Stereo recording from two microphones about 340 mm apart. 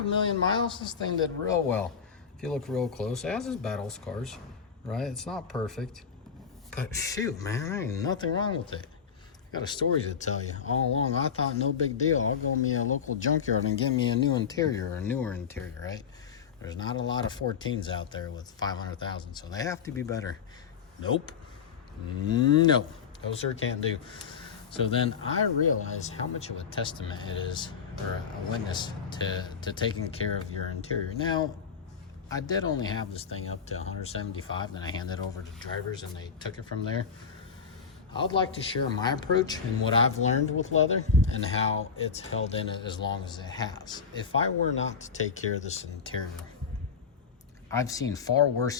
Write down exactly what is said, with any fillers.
A million miles, this thing did real well. If you look real close, it has its battle scars, right? It's not perfect, but shoot, man, there ain't nothing wrong with it. I got a story to tell you. All along, I thought no big deal. I'll go to me a local junkyard and get me a new interior, or a newer interior, right? There's not a lot of fourteens out there with five hundred thousand, so they have to be better. Nope. No. No, sir, can't do. So then I realized how much of a testament it is, or a witness to, to taking care of your interior. Now, I did only have this thing up to one hundred seventy-five, then I handed it over to drivers and they took it from there. I would like to share my approach and what I've learned with leather and how it's held in it as long as it has. If I were not to take care of this interior, I've seen far worse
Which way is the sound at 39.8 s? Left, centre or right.
Left.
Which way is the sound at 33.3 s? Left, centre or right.
Left.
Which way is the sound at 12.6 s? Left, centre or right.
Left.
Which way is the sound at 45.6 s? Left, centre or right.
Centre.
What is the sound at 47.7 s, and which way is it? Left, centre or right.
Speech, centre.